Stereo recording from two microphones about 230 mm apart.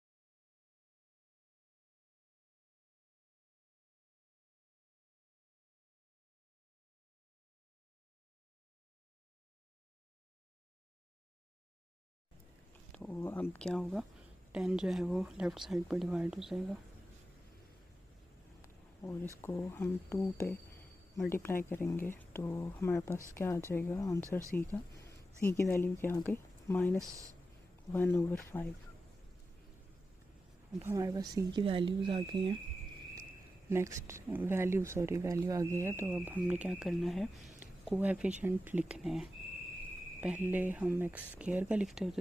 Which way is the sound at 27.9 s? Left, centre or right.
Centre.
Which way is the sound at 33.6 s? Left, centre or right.
Centre.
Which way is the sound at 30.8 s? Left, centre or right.
Centre.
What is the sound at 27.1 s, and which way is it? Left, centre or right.
Speech, centre.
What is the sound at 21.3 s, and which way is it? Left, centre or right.
Speech, centre.